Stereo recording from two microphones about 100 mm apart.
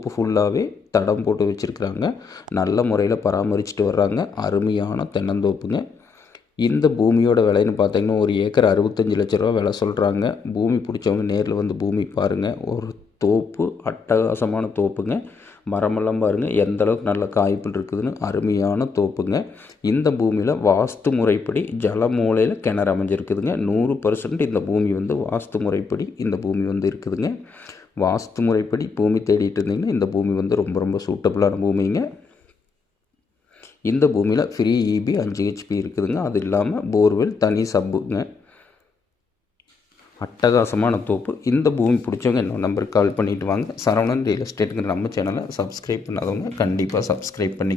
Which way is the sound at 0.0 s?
30° left (ahead or behind).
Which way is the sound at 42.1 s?
30° left (ahead or behind).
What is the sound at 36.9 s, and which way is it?
Speech, 30° left (ahead or behind).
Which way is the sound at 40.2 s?
35° left (ahead or behind).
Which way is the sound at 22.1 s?
10° left (ahead or behind).